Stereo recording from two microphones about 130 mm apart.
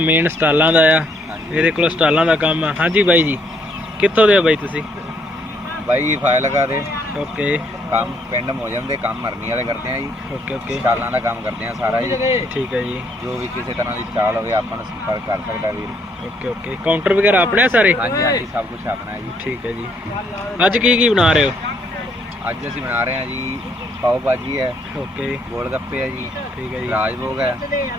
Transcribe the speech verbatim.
Main ਸਟਾਲਾਂ ਦਾ ਆ, ਇਹਦੇ ਕੋਲ ਸਟਾਲਾਂ ਦਾ ਕੰਮ ਆ। ਹਾਂਜੀ ਬਾਈ ਜੀ, ਕਿੱਥੋਂ ਦੇ ਆ ਬਾਈ ਤੁਸੀਂ? ਬਾਈ ਫਾਜ਼ਿਲਕਾ ਦੇ। ਓਕੇ। ਕੰਮ ਪਿੰਡ ਮੋਜਮ ਦੇ, ਕੰਮ ਮਰਨੀ ਵਾਲੇ ਕਰਦੇ ਆ ਜੀ। Okay okay. ਸਟਾਲਾਂ ਦਾ ਕੰਮ ਕਰਦੇ ਆ ਸਾਰਾ ਜੀ। ਠੀਕ ਹੈ ਜੀ। ਜੋ ਵੀ ਕਿਸੇ ਤਰ੍ਹਾਂ ਦੀ ਸਟਾਲ ਹੋਵੇ ਆਪਾਂ ਨੂੰ ਸੰਪਰਕ ਕਰ ਸਕਦਾ ਵੀਰ। Okay okay. ਕਾਊਂਟਰ ਵਗੈਰਾ ਆਪਣੇ ਸਾਰੇ? ਹਾਂਜੀ ਹਾਂਜੀ, ਸਭ ਕੁਝ ਆਪਣਾ ਹੈ ਜੀ। ਠੀਕ ਹੈ ਜੀ। ਅੱਜ ਕੀ ਕੀ ਬਣਾ ਰਹੇ ਹੋ? ਅੱਜ ਅਸੀਂ ਬਣਾ ਰਹੇ ਹਾਂ ਜੀ ਪਾਓ ਭਾਜੀ ਹੈ। ਓਕੇ। ਗੋਲ ਗੱਪੇ ਹੈ ਜੀ। ਠੀਕ ਹੈ ਜੀ। ਰਾਜਭੋਗ ਹੈ।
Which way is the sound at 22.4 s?
15° right (ahead or behind).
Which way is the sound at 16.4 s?
10° right (ahead or behind).